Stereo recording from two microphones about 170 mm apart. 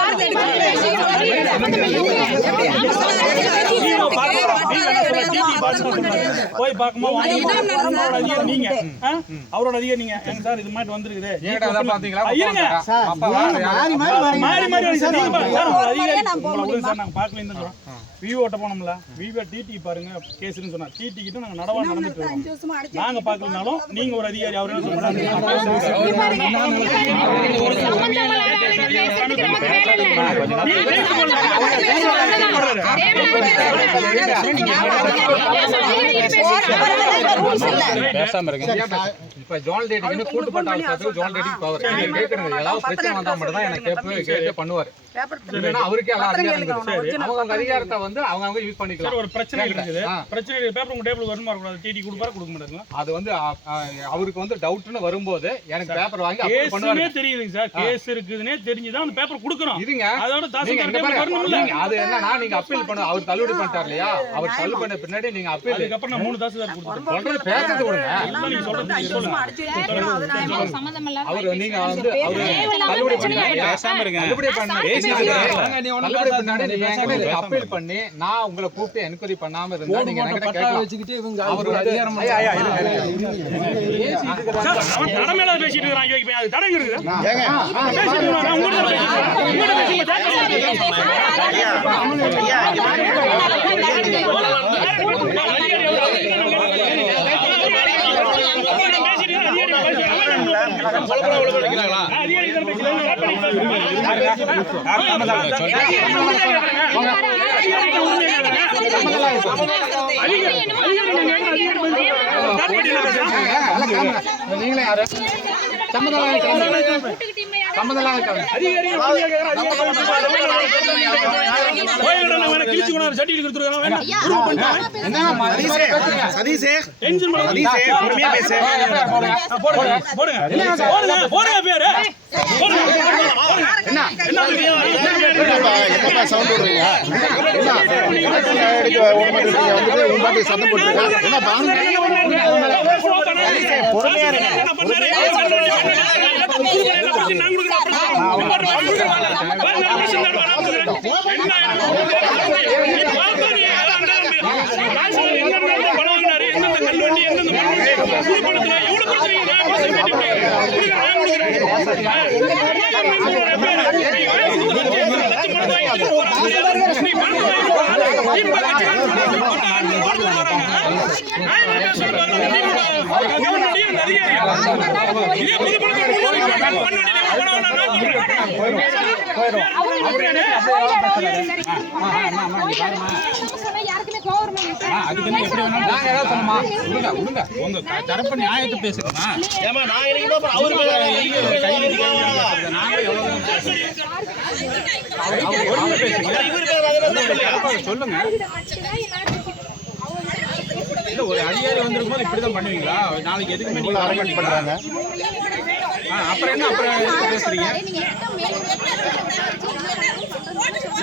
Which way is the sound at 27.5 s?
80° left.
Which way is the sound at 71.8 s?
10° left (ahead or behind).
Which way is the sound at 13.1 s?
5° right (ahead or behind).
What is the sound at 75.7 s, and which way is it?
Speech, 35° right (ahead or behind).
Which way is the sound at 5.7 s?
70° right (ahead or behind).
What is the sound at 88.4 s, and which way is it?
A man's voice, 25° left (ahead or behind).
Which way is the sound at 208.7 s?
70° left (ahead or behind).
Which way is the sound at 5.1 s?
65° right (ahead or behind).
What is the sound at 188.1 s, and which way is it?
Speech, 5° right (ahead or behind).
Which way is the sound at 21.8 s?
65° right (ahead or behind).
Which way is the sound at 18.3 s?
10° left (ahead or behind).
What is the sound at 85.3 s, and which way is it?
A man's voice, 25° left (ahead or behind).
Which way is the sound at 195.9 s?
65° left (ahead or behind).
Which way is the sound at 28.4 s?
35° left (ahead or behind).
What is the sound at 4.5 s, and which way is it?
Chatter, 60° right (ahead or behind).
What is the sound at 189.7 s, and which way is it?
A man's voice, 55° left (ahead or behind).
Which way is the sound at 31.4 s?
25° left (ahead or behind).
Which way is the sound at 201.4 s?
20° left (ahead or behind).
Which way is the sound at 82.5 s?
40° right (ahead or behind).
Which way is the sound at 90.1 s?
40° left (ahead or behind).